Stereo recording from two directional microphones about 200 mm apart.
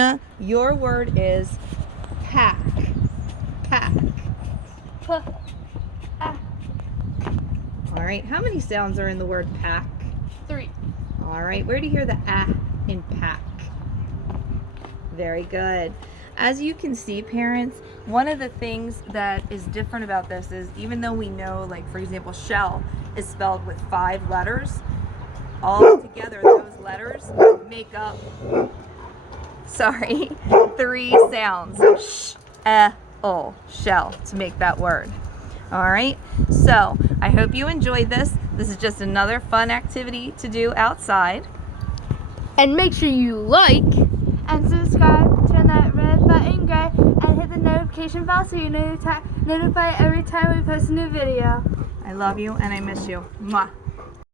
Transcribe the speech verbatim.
Your word is pack. Pack. All right, how many sounds are in the word pack? Three. All right, where do you hear the ah in pack? Very good. As you can see, parents, one of the things that is different about this is even though we know, like, for example, shell is spelled with five letters, all together those letters make up, sorry, three sounds. Sh, eh, ul, shell, to make that word. All right, so I hope you enjoyed this. This is just another fun activity to do outside. And make sure you like and subscribe, turn that red button gray, and hit the notification bell so you're notified every time we post a new video. I love you and I miss you. Mwah.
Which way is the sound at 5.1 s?
15° left (ahead or behind).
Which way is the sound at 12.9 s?
50° right (ahead or behind).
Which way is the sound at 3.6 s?
50° right (ahead or behind).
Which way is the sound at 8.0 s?
50° right (ahead or behind).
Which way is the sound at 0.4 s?
60° right (ahead or behind).